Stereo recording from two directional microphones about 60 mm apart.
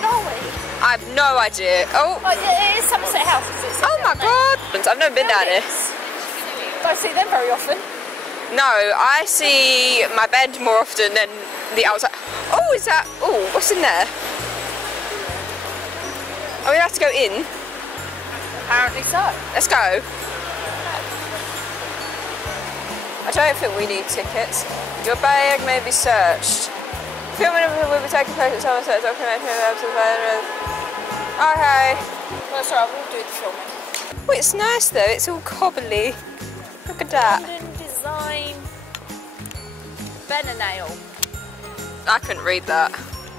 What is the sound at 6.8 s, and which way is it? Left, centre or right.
Speech, right.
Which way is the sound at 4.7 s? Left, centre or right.
Centre.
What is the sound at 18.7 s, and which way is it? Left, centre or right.
Speech, right.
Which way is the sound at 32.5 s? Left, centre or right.
Centre.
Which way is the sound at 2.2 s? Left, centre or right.
Right.